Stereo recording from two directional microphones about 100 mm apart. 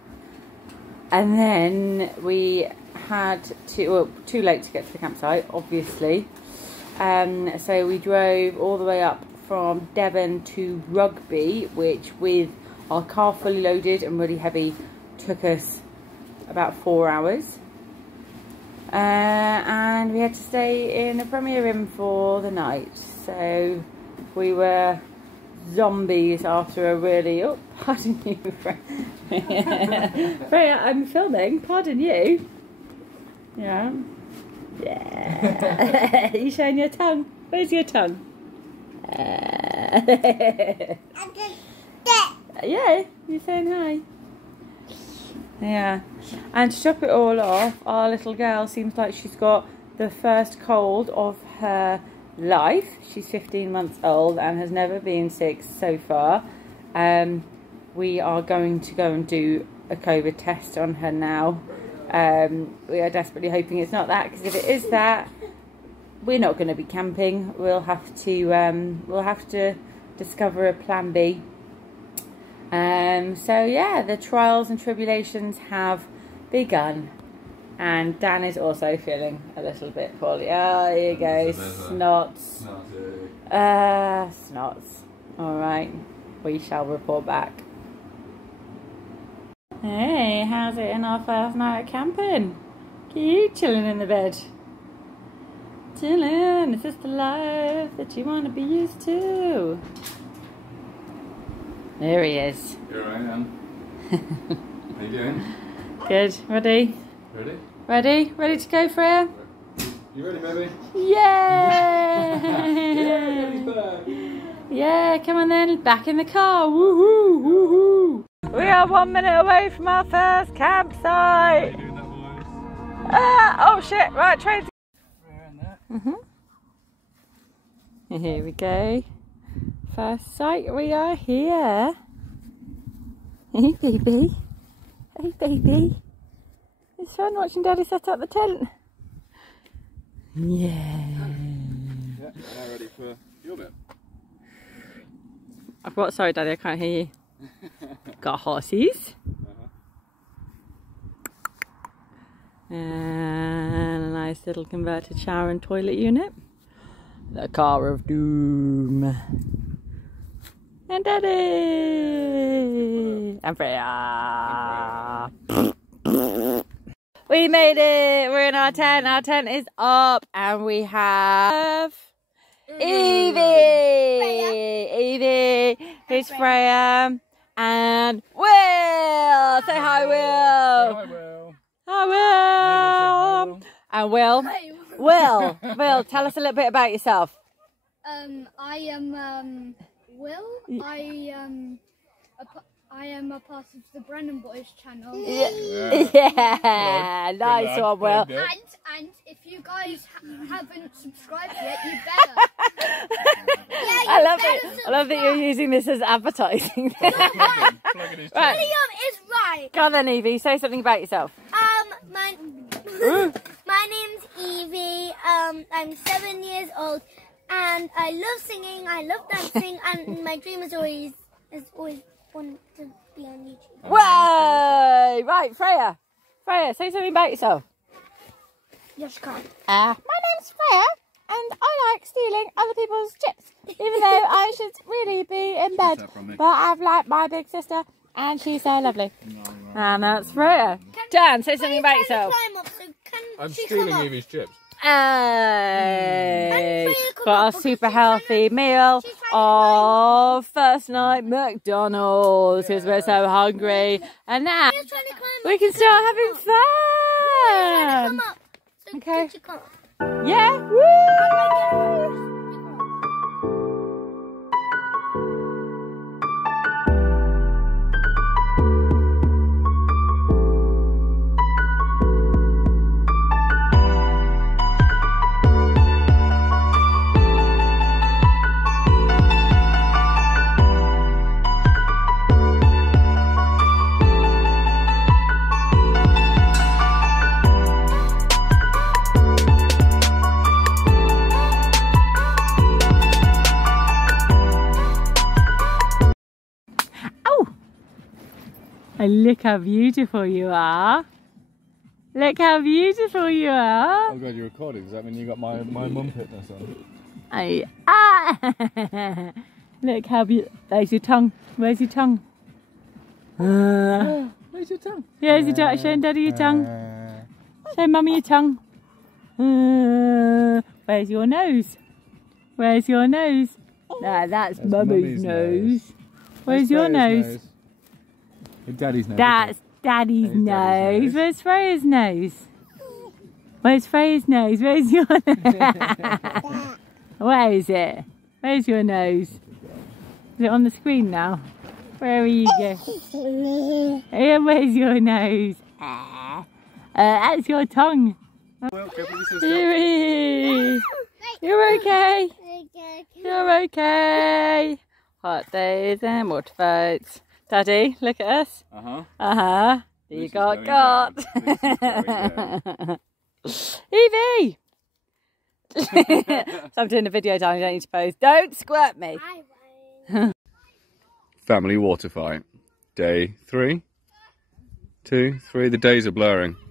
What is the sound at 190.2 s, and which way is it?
Speech, 25° right (ahead or behind).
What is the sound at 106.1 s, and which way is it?
A woman's voice, 10° right (ahead or behind).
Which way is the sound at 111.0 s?
5° right (ahead or behind).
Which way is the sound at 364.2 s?
5° right (ahead or behind).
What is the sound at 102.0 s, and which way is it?
Speech, 10° right (ahead or behind).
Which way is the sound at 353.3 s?
Centre (ahead or behind).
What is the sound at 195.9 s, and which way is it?
Speech, 15° right (ahead or behind).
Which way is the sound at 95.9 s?
10° right (ahead or behind).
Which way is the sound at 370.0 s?
5° right (ahead or behind).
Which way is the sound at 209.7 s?
20° right (ahead or behind).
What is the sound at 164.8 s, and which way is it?
Dog, 15° right (ahead or behind).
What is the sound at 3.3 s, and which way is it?
Speech, 20° right (ahead or behind).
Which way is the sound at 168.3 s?
10° right (ahead or behind).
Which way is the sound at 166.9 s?
20° right (ahead or behind).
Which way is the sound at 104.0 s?
15° right (ahead or behind).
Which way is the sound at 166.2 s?
5° right (ahead or behind).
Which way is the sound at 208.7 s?
5° left (ahead or behind).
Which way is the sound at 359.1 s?
20° right (ahead or behind).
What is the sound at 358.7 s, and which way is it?
Speech, 30° right (ahead or behind).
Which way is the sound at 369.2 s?
20° right (ahead or behind).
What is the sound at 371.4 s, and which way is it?
Speech, 20° right (ahead or behind).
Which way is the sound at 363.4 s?
5° right (ahead or behind).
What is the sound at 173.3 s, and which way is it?
Speech, 10° left (ahead or behind).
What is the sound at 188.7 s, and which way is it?
Speech, 30° right (ahead or behind).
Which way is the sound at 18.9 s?
30° right (ahead or behind).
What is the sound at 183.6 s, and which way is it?
A woman's voice, 15° right (ahead or behind).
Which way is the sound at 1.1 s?
25° right (ahead or behind).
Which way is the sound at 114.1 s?
Centre (ahead or behind).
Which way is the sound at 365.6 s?
10° right (ahead or behind).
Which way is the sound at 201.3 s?
20° right (ahead or behind).